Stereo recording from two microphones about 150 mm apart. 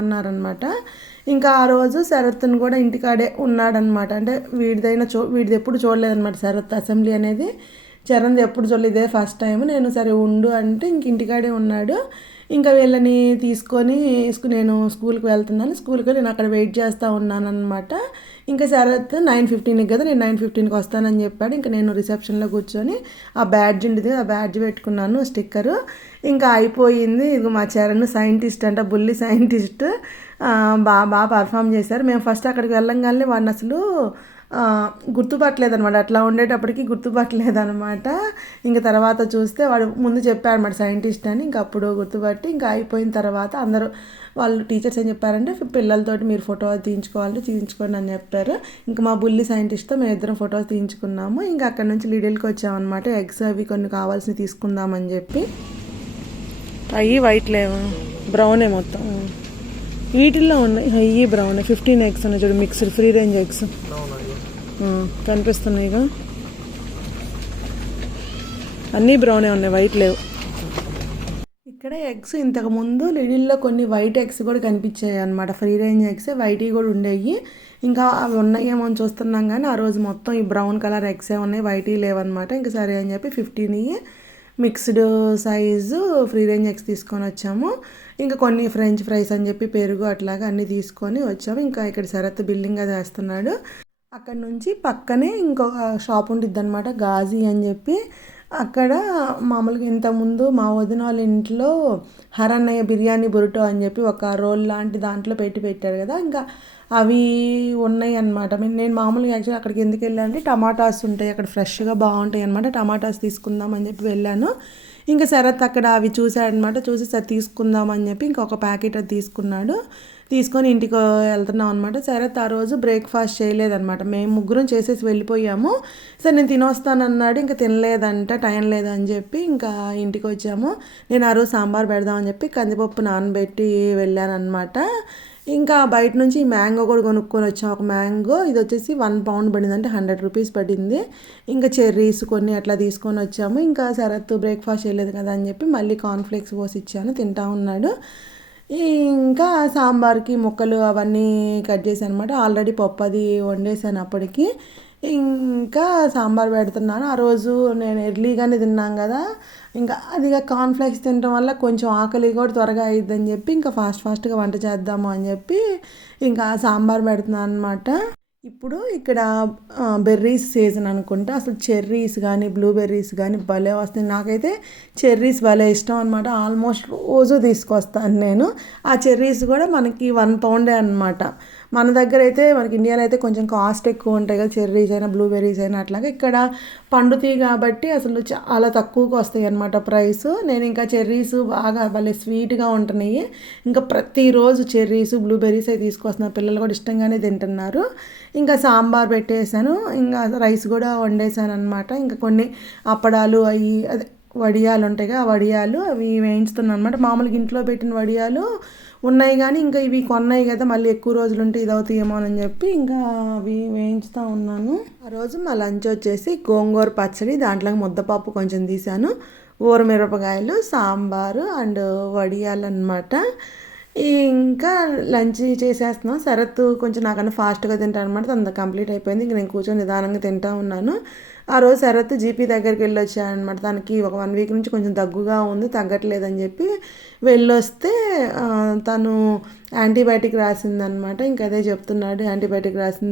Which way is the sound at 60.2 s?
45° left (ahead or behind).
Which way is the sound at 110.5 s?
20° right (ahead or behind).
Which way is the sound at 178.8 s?
45° right (ahead or behind).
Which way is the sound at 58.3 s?
30° left (ahead or behind).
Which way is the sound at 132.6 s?
35° right (ahead or behind).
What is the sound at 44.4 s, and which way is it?
Speech, 35° right (ahead or behind).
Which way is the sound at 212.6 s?
40° right (ahead or behind).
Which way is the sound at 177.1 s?
25° right (ahead or behind).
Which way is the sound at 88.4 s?
20° right (ahead or behind).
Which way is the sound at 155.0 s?
35° right (ahead or behind).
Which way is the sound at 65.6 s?
40° left (ahead or behind).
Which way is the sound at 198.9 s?
25° right (ahead or behind).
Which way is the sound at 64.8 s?
50° left (ahead or behind).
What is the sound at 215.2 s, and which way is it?
Speech, 20° right (ahead or behind).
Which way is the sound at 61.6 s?
55° left (ahead or behind).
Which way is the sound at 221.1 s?
25° right (ahead or behind).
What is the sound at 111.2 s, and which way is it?
A woman's voice, 60° right (ahead or behind).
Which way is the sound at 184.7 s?
35° right (ahead or behind).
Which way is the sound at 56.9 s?
10° left (ahead or behind).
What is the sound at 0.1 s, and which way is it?
A woman's voice, 25° right (ahead or behind).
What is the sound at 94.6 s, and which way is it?
A woman's voice, 15° right (ahead or behind).